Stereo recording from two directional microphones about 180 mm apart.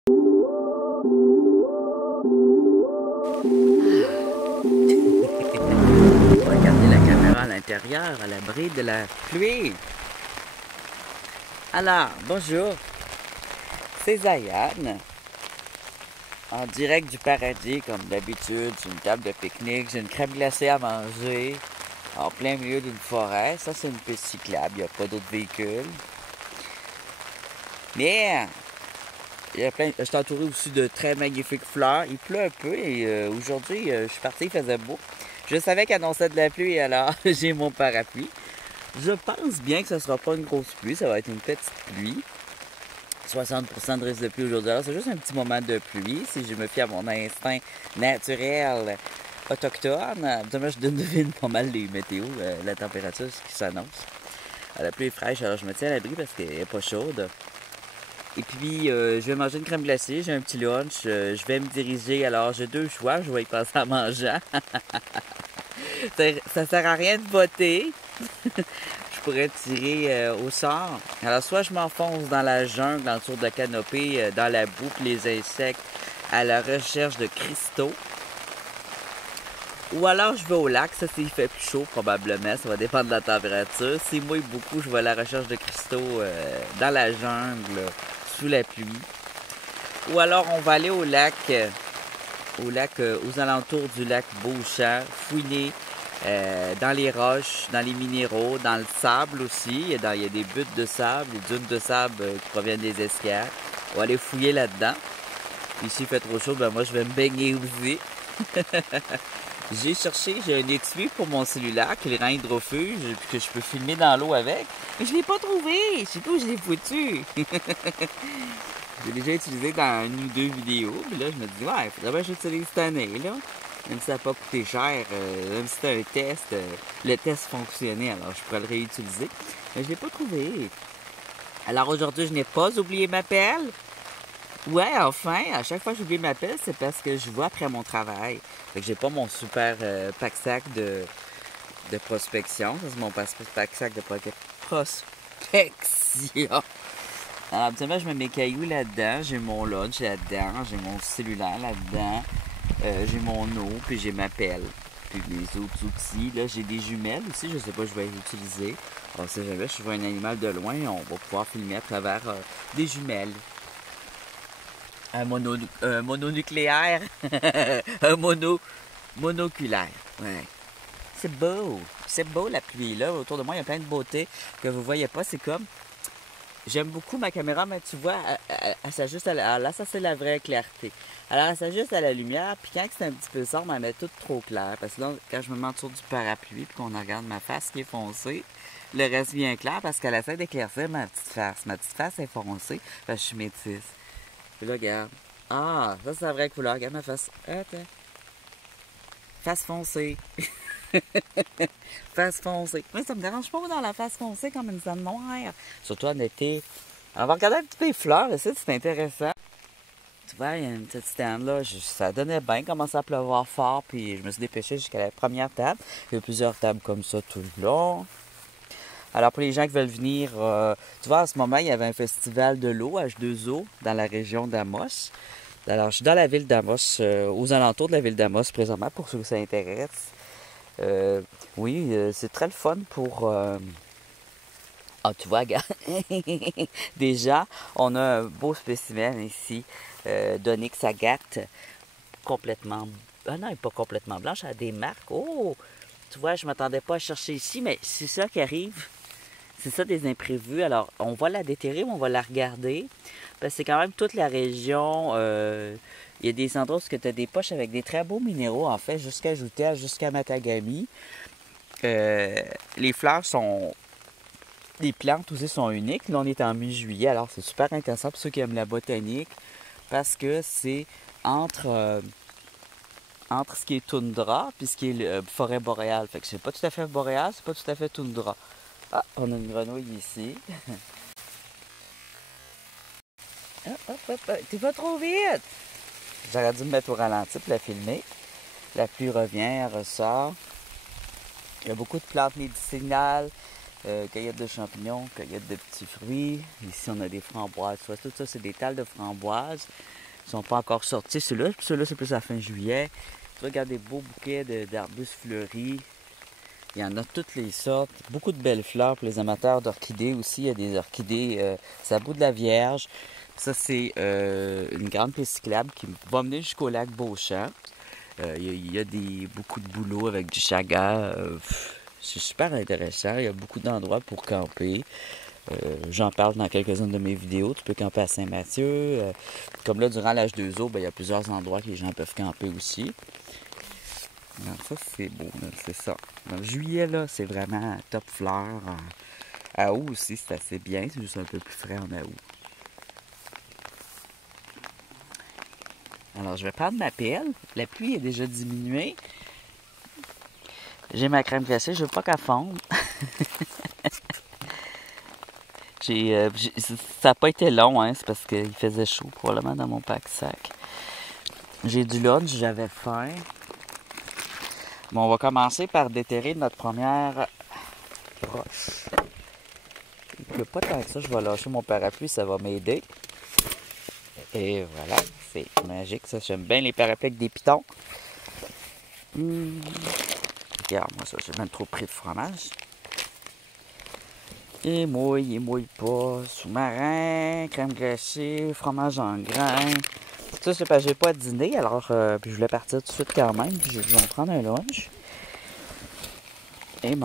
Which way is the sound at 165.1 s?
20° right (ahead or behind).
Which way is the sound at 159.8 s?
10° right (ahead or behind).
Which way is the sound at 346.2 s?
5° right (ahead or behind).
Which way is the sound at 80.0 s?
10° right (ahead or behind).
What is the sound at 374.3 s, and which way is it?
Speech, 5° left (ahead or behind).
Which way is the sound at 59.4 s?
5° right (ahead or behind).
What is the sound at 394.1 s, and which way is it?
Speech, 15° right (ahead or behind).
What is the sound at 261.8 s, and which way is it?
Speech, centre (ahead or behind).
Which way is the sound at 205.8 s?
30° right (ahead or behind).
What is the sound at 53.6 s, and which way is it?
Speech, centre (ahead or behind).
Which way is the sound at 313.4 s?
15° right (ahead or behind).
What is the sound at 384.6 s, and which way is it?
Speech, 5° right (ahead or behind).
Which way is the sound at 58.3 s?
15° right (ahead or behind).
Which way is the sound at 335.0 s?
15° right (ahead or behind).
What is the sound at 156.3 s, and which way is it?
Speech, 20° right (ahead or behind).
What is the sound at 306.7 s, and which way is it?
Speech, 20° right (ahead or behind).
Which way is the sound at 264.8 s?
5° right (ahead or behind).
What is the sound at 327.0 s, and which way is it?
Speech, 45° right (ahead or behind).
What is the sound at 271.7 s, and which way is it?
Speech, 65° right (ahead or behind).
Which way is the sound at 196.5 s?
20° right (ahead or behind).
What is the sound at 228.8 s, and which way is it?
Speech, 10° right (ahead or behind).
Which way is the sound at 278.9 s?
15° right (ahead or behind).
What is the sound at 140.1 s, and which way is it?
Speech, 10° right (ahead or behind).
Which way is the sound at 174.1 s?
35° right (ahead or behind).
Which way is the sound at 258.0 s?
15° right (ahead or behind).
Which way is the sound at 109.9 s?
20° right (ahead or behind).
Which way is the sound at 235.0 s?
5° right (ahead or behind).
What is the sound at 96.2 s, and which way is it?
Speech, 10° right (ahead or behind).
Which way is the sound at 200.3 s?
30° left (ahead or behind).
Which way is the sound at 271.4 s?
40° right (ahead or behind).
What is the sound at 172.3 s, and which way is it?
Speech, 15° right (ahead or behind).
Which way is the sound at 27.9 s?
Centre (ahead or behind).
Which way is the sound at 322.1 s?
25° right (ahead or behind).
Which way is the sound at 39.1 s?
25° right (ahead or behind).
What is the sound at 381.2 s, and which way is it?
Speech, centre (ahead or behind).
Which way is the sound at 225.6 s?
50° right (ahead or behind).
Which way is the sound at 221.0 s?
25° right (ahead or behind).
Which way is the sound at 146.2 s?
5° right (ahead or behind).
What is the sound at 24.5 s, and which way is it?
Speech, 5° right (ahead or behind).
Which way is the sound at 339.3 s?
5° right (ahead or behind).